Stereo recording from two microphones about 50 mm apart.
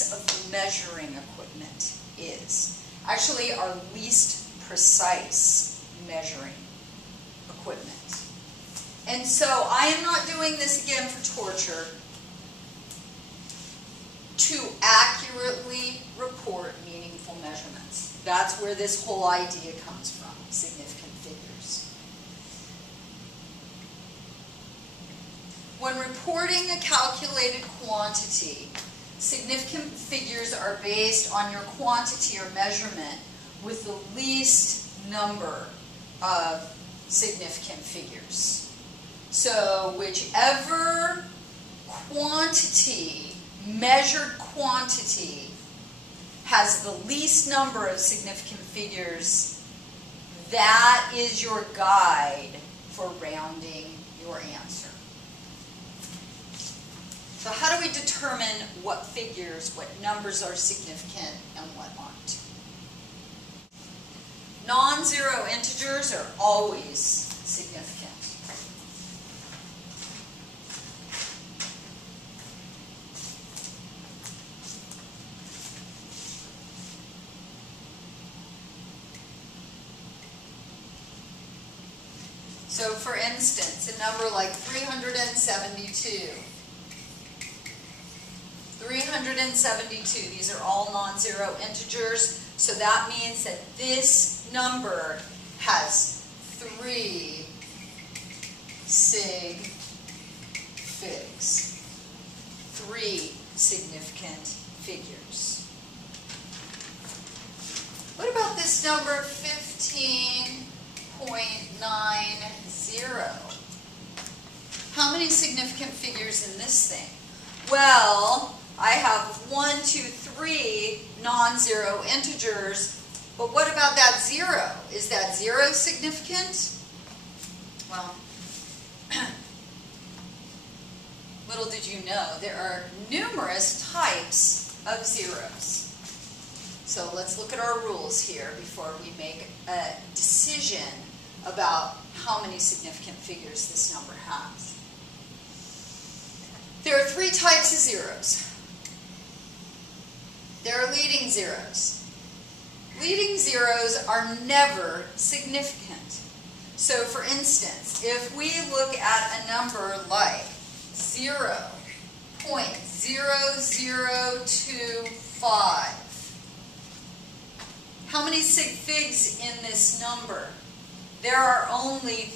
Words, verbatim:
of measuring equipment is. Actually, our least precise measuring equipment. And so I am not doing this again for torture. To accurately report meaningful measurements. That's where this whole idea comes from, significant figures. When reporting a calculated quantity, significant figures are based on your quantity or measurement with the least number of significant figures. So whichever quantity, measured quantity, has the least number of significant figures, that is your guide for rounding your answer. So how do we determine what figures, what numbers are significant and what aren't? Non-zero integers are always significant. So for instance, a number like three hundred seventy-two. three hundred seventy-two, these are all non-zero integers, so that means that this number has three sig figs. Three significant figures. What about this number fifteen point nine zero? How many significant figures in this thing? Well, I have one, two, three non-zero integers, but what about that zero? Is that zero significant? Well, little did you know, there are numerous types of zeros. So let's look at our rules here before we make a decision about how many significant figures this number has. There are three types of zeros. There are leading zeros. Leading zeros are never significant. So for instance, if we look at a number like zero point zero zero two five, how many sig figs in this number? There are only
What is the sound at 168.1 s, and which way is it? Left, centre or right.
A woman's voice, centre.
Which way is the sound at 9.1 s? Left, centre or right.
Centre.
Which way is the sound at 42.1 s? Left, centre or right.
Right.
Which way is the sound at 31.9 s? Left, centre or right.
Centre.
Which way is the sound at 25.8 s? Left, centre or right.
Centre.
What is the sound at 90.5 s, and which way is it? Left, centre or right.
A woman's voice, centre.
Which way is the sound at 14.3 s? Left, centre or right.
Centre.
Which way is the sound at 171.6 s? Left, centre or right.
Centre.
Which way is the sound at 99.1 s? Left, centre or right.
Centre.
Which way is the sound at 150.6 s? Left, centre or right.
Centre.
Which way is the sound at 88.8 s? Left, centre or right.
Centre.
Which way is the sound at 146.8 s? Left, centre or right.
Centre.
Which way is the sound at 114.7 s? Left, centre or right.
Centre.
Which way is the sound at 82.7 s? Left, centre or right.
Centre.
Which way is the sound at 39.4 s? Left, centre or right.
Centre.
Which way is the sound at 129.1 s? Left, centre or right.
Centre.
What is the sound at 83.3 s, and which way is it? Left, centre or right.
A woman's voice, centre.